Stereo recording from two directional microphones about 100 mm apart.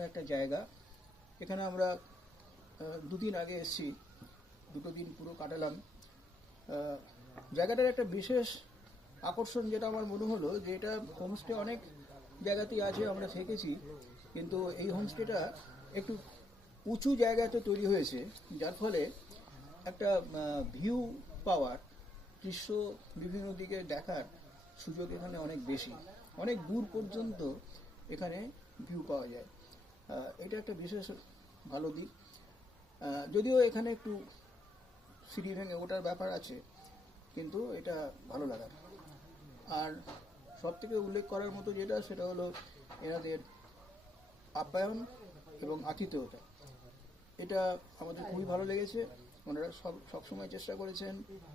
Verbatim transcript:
একটা জায়গা, এখানে আমরা দুদিন আগে এসেছি, দুটো দিন পুরো কাটালাম। জায়গাটার একটা বিশেষ আকর্ষণ যেটা আমার মনে হলো যে এটা হোমস্টে অনেক জায়গাতেই আছে, আমরা থেকেছি, কিন্তু এই হোমস্টেটা একটু উঁচু জায়গাতে তৈরি হয়েছে, যার ফলে একটা ভিউ পাওয়ার, দৃশ্য বিভিন্ন দিকে দেখার সুযোগ এখানে অনেক বেশি, অনেক দূর পর্যন্ত এখানে ভিউ পাওয়া যায়। এটা একটা বিশেষ ভালো দিক। যদিও এখানে একটু সিঁড়ি ভেঙে ওঠার ব্যাপার আছে, কিন্তু এটা ভালো লাগার। আর সব থেকে উল্লেখ করার মতো যেটা, সেটা হলো এনাদের আপ্যায়ন এবং আতিথেয়তা। এটা আমাদের খুবই ভালো লেগেছে। ওনারা সব সবসময় চেষ্টা করেছেন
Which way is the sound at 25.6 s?
35° left (ahead or behind).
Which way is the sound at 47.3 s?
40° left (ahead or behind).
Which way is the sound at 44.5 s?
40° left (ahead or behind).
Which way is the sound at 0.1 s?
35° left (ahead or behind).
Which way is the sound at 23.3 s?
30° left (ahead or behind).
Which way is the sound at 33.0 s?
40° left (ahead or behind).